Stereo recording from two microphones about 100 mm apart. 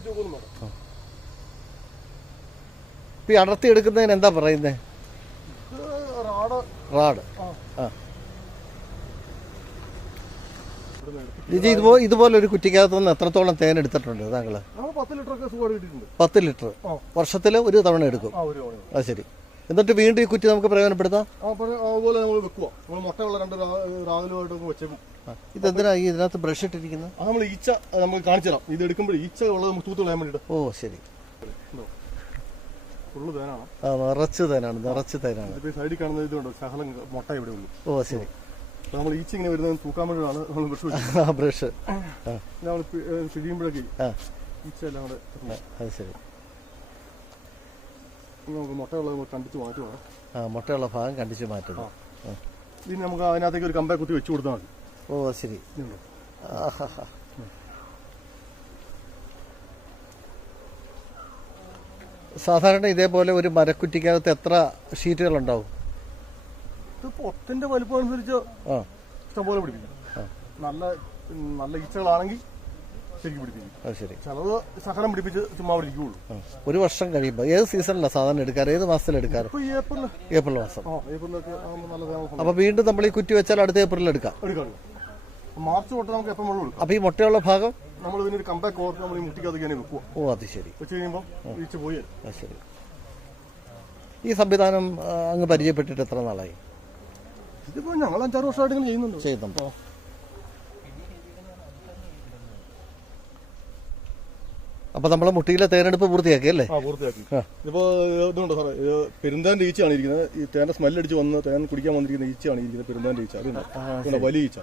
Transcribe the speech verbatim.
ഈ അടർത്തി എടുക്കുന്നതിന് എന്താ പറയുന്നേ? റാഡ്. ആ ജിജി, ഇതുപോ ഇതുപോലെ ഒരു കുറ്റിക്കകത്ത് നിന്ന് എത്രത്തോളം തേൻ എടുത്തിട്ടുണ്ട് താങ്കള്? പത്ത് ലിറ്റർ വർഷത്തില് ഒരു തവണ എടുക്കും. അത് ശരി. എന്നിട്ട് വീണ്ടും ഈ കുറ്റി നമുക്ക് പ്രയോജനപ്പെടുത്താം. ഇതെന്തിനാ ഈ ഇതിനകത്ത് ബ്രഷ് ഇട്ടിരിക്കുന്നത്? നമ്മൾ ഈച്ച നമുക്ക് കാണിച്ചു തരാം. ഇത് എടുക്കുമ്പോൾ ഈച്ച ഉള്ളത് തൂത്ത് കളയാൻ വേണ്ടിട്ട്. ഓ ശരി. ആ നിറച്ച് തേനാണ്, നിറച്ച് തേനാണ്. സൈഡിൽ കാണുന്നത് ഇതുണ്ടോ, ശകലം മുട്ട ഇവിടെ ഉള്ളു. ഓ ശരി. നമ്മൾ ഈച്ച ഇങ്ങനെ വരുന്നത് തൂക്കാൻ വേണ്ടിയാണ് നമ്മൾ ബ്രഷ് ബ്രഷ് നമ്മൾ പിഴിയുമ്പോഴേക്ക് ഈച്ച എല്ലാം കൂടെ. അത് ശരി. നമുക്ക് മുട്ടയുള്ള കണ്ടിച്ച് മാറ്റുവാണ്. ആ മുട്ടയുള്ള ഭാഗം കണ്ടിച്ച് മാറ്റുന്നു. ഇനി നമുക്ക് അതിനകത്തേക്ക് ഒരു കമ്പേ കുത്തി വെച്ചു കൊടുത്താൽ മതി. ഓ ശരി. സാധാരണ ഇതേപോലെ ഒരു മരക്കുറ്റിക്കകത്ത് എത്ര ഷീറ്റുകൾ ഉണ്ടാവും? പൊത്തിന്റെ വലുപ്പം അനുസരിച്ച് ഇഷ്ടംപോലെ പിടിപ്പിക്കും. നല്ല നല്ല ഈച്ചകളാണെങ്കിൽ ശരിക്കും പിടിപ്പിക്കും. അത് ശരി. ചിലത് ശകലം പിടിപ്പിച്ച് ചുമ്മാ പിടിക്കുള്ളൂ. ഒരു വർഷം കഴിയുമ്പോൾ ഏത് സീസണിലാണ് സാധാരണ എടുക്കാറ്? ഏത് മാസത്തിൽ എടുക്കാറ്? ഏപ്രിൽ ഏപ്രിൽ മാസം. അപ്പൊ വീണ്ടും നമ്മൾ ഈ കുറ്റി വെച്ചാൽ അടുത്ത ഏപ്രിലിൽ എടുക്കാം. മാർച്ച് തൊട്ട് നമുക്ക് എപ്പം വെള്ളം എടുക്കാം. അപ്പൊ ഈ മുട്ടയുള്ള ഭാഗം നമ്മൾ ഇതിനൊരു കമ്പാക്ട് കോർത്ത് നമ്മൾ ഈ മുട്ടിക്കകത്ത് വെക്കുക. ഓ അത് ശരി. വെച്ച് കഴിയുമ്പോൾ ഈച്ച പോയി. അത് ശരി. ഈ സംവിധാനം അങ്ങ് പരിചയപ്പെട്ടിട്ട് എത്ര നാളായി? ഇതിപ്പോ ഞങ്ങൾ അഞ്ചാറ് വർഷമായിട്ട് ഇങ്ങനെ ചെയ്യുന്നുണ്ട്. ചെയ്യുന്നുണ്ടോ? അപ്പൊ നമ്മളെ മുട്ടിയിലെ തേനെടുപ്പ് പൂർത്തിയാക്കി അല്ലേ? പൂർത്തിയാക്കി. ഇതിപ്പോ ഇതുണ്ടോ സാറേ, പെരുന്താന്റെ ഈച്ചയാണ് ഇരിക്കുന്നത്. ഈ തേന്റെ സ്മെല്ലടിച്ച് വന്ന് തേൻ കുടിക്കാൻ വന്നിരിക്കുന്ന ഈച്ചയാണ് ഇരിക്കുന്നത്. പെരുന്താന്റെ ഈച്ച, അതുണ്ട് വലിയ ഈച്ച.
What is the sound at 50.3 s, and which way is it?
Speech, 20° right (ahead or behind).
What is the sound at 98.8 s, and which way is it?
Speech, 60° right (ahead or behind).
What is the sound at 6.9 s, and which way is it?
Speech, 10° right (ahead or behind).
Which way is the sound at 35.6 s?
25° right (ahead or behind).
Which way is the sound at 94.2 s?
10° right (ahead or behind).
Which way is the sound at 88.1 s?
30° right (ahead or behind).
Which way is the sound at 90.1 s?
10° right (ahead or behind).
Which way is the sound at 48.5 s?
35° right (ahead or behind).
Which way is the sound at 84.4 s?
30° right (ahead or behind).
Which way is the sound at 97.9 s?
25° right (ahead or behind).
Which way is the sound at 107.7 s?
60° right (ahead or behind).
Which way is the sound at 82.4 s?
10° right (ahead or behind).